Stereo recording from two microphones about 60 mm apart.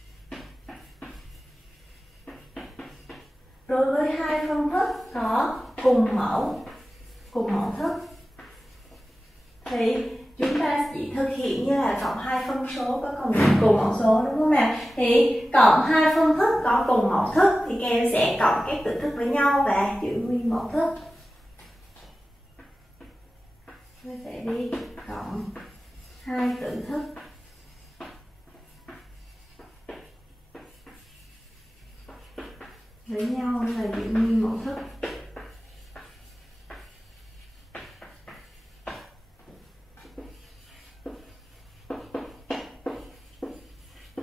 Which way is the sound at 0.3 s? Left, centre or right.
Centre.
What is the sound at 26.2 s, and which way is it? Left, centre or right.
A woman's voice, centre.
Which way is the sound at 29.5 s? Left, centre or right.
Centre.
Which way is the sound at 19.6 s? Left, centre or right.
Centre.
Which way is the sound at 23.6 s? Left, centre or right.
Centre.